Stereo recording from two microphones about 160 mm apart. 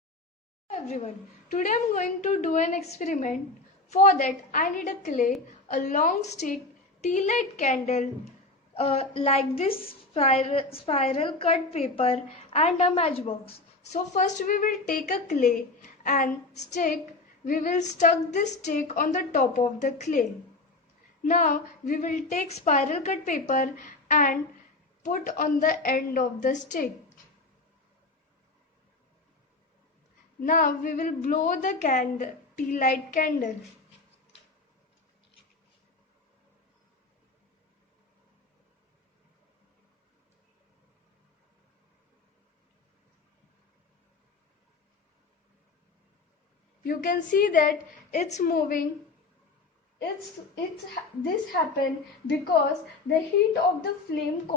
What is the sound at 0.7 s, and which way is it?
A woman's voice, 45° left (ahead or behind).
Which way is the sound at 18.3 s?
45° left (ahead or behind).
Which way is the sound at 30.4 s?
60° left (ahead or behind).